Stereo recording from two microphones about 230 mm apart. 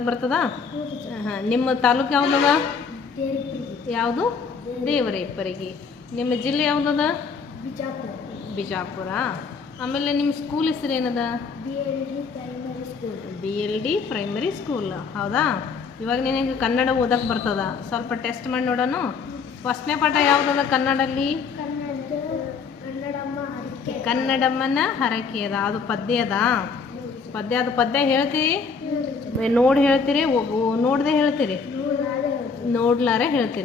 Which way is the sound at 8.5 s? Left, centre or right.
Centre.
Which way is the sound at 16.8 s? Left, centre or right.
Centre.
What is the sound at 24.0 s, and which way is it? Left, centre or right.
A woman's voice, centre.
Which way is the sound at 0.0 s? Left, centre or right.
Centre.